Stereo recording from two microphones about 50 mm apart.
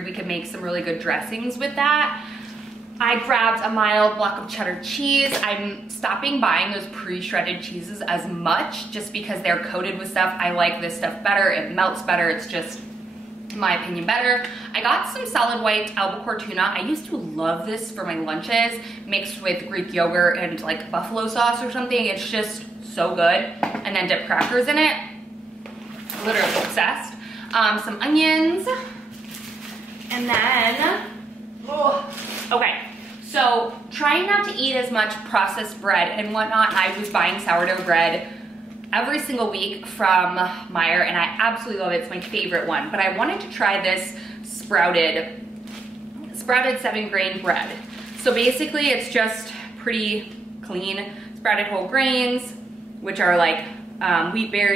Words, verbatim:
We could make some really good dressings with that. I grabbed a mild block of cheddar cheese. I'm stopping buying those pre-shredded cheeses as much just because they're coated with stuff. I like this stuff better. It melts better. It's just, in my opinion, better. I got some solid white albacore tuna. I used to love this for my lunches, mixed with Greek yogurt and like buffalo sauce or something. It's just so good. And then dip crackers in it. Literally obsessed. Um, some onions. And then, oh, okay. So trying not to eat as much processed bread and whatnot, I was buying sourdough bread every single week from Meijer, and I absolutely love it. It's my favorite one. But I wanted to try this sprouted, sprouted seven grain bread. So basically it's just pretty clean sprouted whole grains, which are like um, wheat berries.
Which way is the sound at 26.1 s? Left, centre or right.
Centre.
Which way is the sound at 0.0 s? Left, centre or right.
Centre.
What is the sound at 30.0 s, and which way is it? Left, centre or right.
Speech, right.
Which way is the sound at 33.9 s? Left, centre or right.
Centre.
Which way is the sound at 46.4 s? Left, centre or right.
Centre.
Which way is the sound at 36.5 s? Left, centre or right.
Centre.